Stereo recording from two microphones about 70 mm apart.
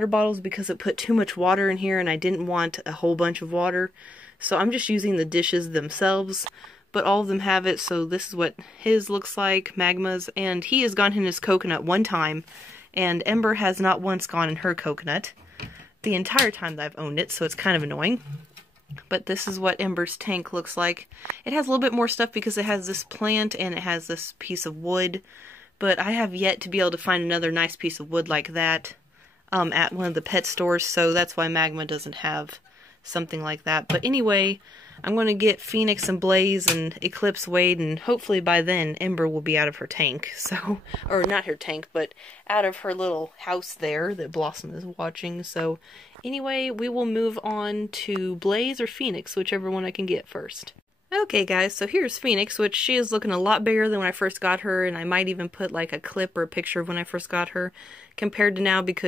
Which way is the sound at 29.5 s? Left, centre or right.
Right.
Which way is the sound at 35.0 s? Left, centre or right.
Right.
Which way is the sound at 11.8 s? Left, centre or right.
Right.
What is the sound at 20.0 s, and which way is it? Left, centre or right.
Speech, right.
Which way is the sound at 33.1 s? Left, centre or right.
Right.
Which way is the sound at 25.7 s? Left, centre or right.
Right.